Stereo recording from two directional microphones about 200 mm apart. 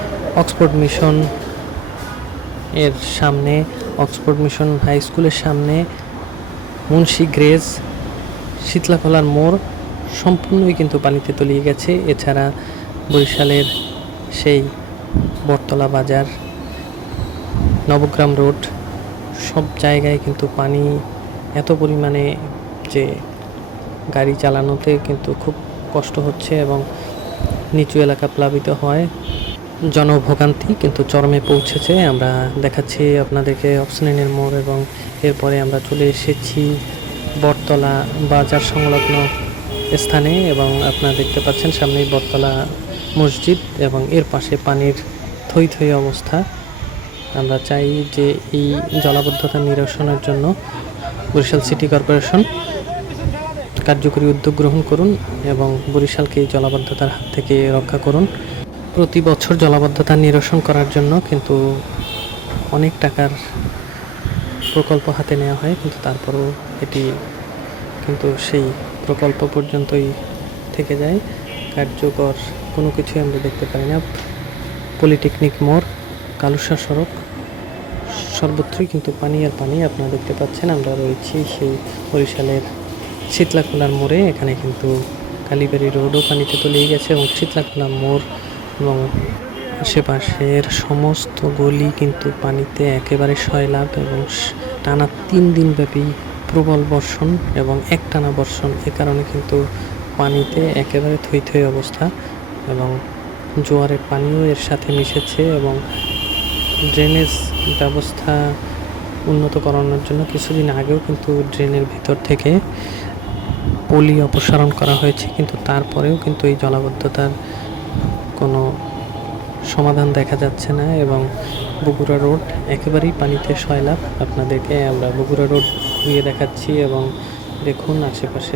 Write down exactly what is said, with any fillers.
Oxford mission এর সামনে, Oxford mission high স্কুলের সামনে মুন্সি গ্রেজ, শীতলাখলার মোড় সম্পূর্ণই কিন্তু পানিতে তলিয়ে গেছে। এছাড়া বরিশালের সেই বটতলা বাজার, নবগ্রাম রোড, সব জায়গায় কিন্তু পানি এত পরিমাণে যে গাড়ি চালানোতে কিন্তু খুব কষ্ট হচ্ছে এবং নিচু এলাকা প্লাবিত হয়, জনভোগান্তি কিন্তু চরমে পৌঁছেছে। আমরা দেখাচ্ছি আপনাদেরকে অক্সিজেনের মোড় এবং এরপরে আমরা চলে এসেছি বটতলা বাজার সংলগ্ন স্থানে এবং আপনারা দেখতে পাচ্ছেন সামনেই বটতলা মসজিদ এবং এর পাশে পানির থই থই অবস্থা। আমরা চাই যে এই জলাবদ্ধতা নিরসনের জন্য বরিশাল সিটি কর্পোরেশন কার্যকরী উদ্যোগ গ্রহণ করুন এবং বরিশালকে এই জলাবদ্ধতার হাত থেকে রক্ষা করুন। প্রতি বছর জলাবদ্ধতা নিরসন করার জন্য কিন্তু অনেক টাকার প্রকল্প হাতে নেওয়া হয়, কিন্তু তারপরও এটি কিন্তু সেই প্রকল্প পর্যন্তই থেকে যায়, কার্যকর কোনো কিছুই আমরা দেখতে পাই না। পলিটেকনিক মোড়, কালুসা সড়ক, সর্বত্রই কিন্তু পানি আর পানি। আপনারা দেখতে পাচ্ছেন আমরা রয়েছি সেই বরিশালের শীতলাখলার মোড়ে। এখানে কিন্তু কালীবাড়ি রোডও পানিতে তলিয়ে গেছে এবং শীতলাখলা মোড় এবং আশেপাশের সমস্ত গলি কিন্তু পানিতে একেবারে সয়লাভ এবং টানা তিন দিনব্যাপী প্রবল বর্ষণ এবং একটানা বর্ষণ, এ কারণে কিন্তু পানিতে একেবারে থই থই অবস্থা এবং জোয়ারের পানিও এর সাথে মিশেছে এবং ড্রেনেজ ব্যবস্থা উন্নত করানোর জন্য কিছুদিন আগেও কিন্তু ড্রেনের ভিতর থেকে পলি অপসারণ করা হয়েছে, কিন্তু তারপরেও কিন্তু এই জলাবদ্ধতার কোনো সমাধান দেখা যাচ্ছে না এবং বগুড়া রোড একেবারেই পানিতে সয়লাভ। আপনাদেরকে আমরা বগুড়া রোড ঘুরিয়ে দেখাচ্ছি এবং দেখুন আশেপাশে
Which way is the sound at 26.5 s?
40° right (ahead or behind).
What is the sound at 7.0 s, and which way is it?
Speech, 45° right (ahead or behind).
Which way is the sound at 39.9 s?
45° right (ahead or behind).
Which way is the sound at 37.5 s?
45° right (ahead or behind).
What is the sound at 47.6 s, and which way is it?
Speech, 40° right (ahead or behind).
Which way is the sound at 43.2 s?
40° right (ahead or behind).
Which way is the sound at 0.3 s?
45° right (ahead or behind).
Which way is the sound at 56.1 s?
45° right (ahead or behind).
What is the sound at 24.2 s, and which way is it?
Speech, 40° right (ahead or behind).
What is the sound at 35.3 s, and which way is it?
Speech, 45° right (ahead or behind).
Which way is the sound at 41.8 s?
45° right (ahead or behind).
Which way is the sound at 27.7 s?
40° right (ahead or behind).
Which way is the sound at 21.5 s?
40° right (ahead or behind).